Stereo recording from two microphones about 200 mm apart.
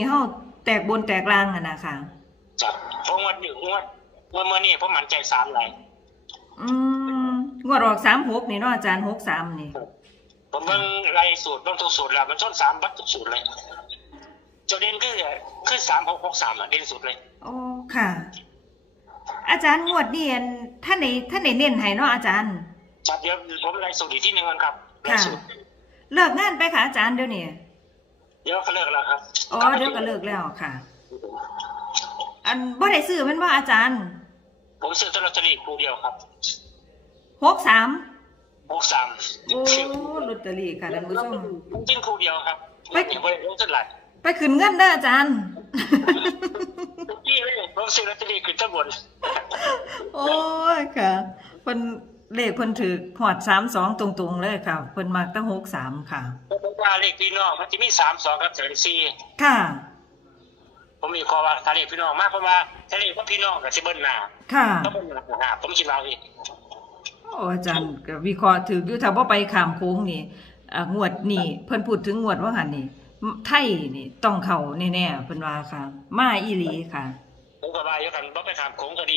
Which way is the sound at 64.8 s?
30° left (ahead or behind).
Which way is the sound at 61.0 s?
25° left (ahead or behind).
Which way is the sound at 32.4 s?
5° left (ahead or behind).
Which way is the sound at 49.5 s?
Centre (ahead or behind).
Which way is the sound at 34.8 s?
25° left (ahead or behind).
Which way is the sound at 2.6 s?
25° left (ahead or behind).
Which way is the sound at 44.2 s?
Centre (ahead or behind).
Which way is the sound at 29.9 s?
5° left (ahead or behind).